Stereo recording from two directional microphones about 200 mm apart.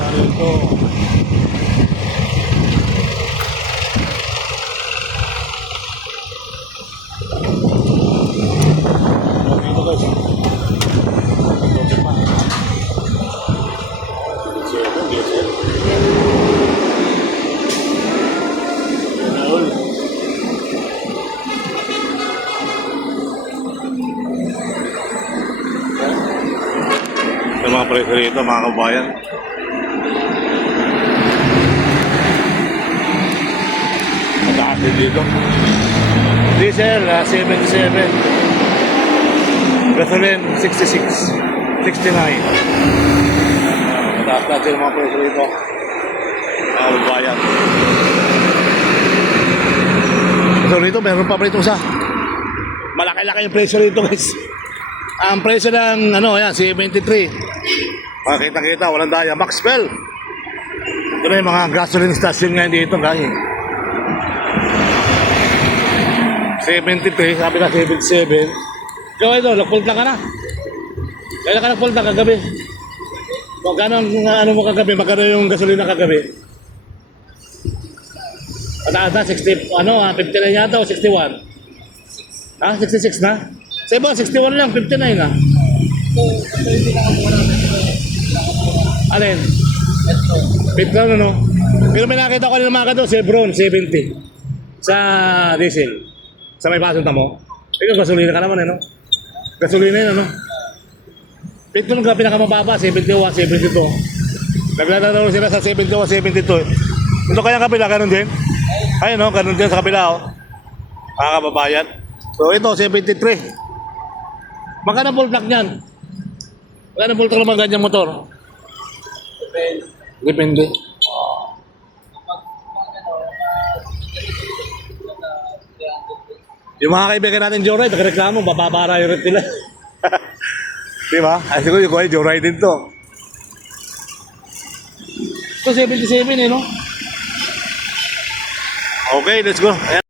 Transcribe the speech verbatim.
Ito. Dito guys. Ito pa. Dito, dito. Yung mga presyo rito mga kabayan, mataas din dito. Diesel uh, seventy-seven, gasoline sixty-six, sixty-nine. uh, mataas natin yung mga presyo rito mga kabayan. So rito meron pa pa itong sa malaki-laki yung presyo rito guys. Ang presyo ng ano yan, seventy-three. Makita-kita, walang daya. Maxwell. Ito na yung mga gasoline station ngayon dito. seventy-three, sabi na seventy-seven. Ikaw ito, nagpulta ka na. Kailan ka nagpulta kagabi? Magkano ang ano mo kagabi? Magkano yung gasolina kagabi? Pataas na, sixty, ano, fifty-nine yata o sixty-one? Ha? sixty-six na? Sa iba, sixty-one lang, fifty-nine na. Alin? Petrol, ano? Pero may nakita ko rin ng mga kato, Chevron, seventy. Sa diesel. Sa may pasunta mo. Ikaw, gasolina ka naman, ano? Gasolina yun, ano? Petrol ka, pinakamababa, seventy-one, seventy-two. Naglalaro sila sa seventy-one, seventy-two. Ito kaya kapila, ganun din? Ayun, no? Ganun din sa kapila, oh. Mga kababayan. So, ito, seventy-three. Magkano full plug niyan? Magkano full plug naman ganyang motor? Depende. Depende. Yung mga kaibigan natin Joyride, nagreklamo, bababara yung rate nila. Diba? Ay siguro yung Joyride din to. Ito seventy-seven eh, no? Okay, let's go. Ayan.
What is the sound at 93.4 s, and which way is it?
Speech, 45° right (ahead or behind).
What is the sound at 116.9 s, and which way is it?
A man's voice, 45° right (ahead or behind).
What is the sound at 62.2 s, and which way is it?
Speech, 10° left (ahead or behind).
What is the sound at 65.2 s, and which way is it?
Vehicle, 40° left (ahead or behind).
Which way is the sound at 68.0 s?
25° right (ahead or behind).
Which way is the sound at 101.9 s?
35° right (ahead or behind).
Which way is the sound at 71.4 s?
30° right (ahead or behind).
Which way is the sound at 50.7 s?
20° left (ahead or behind).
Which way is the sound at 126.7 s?
15° right (ahead or behind).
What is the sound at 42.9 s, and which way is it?
Vehicle, 55° left (ahead or behind).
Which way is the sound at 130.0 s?
5° right (ahead or behind).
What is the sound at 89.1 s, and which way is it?
Speech, 40° right (ahead or behind).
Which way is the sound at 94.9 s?
45° right (ahead or behind).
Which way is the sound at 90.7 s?
40° right (ahead or behind).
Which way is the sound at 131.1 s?
15° right (ahead or behind).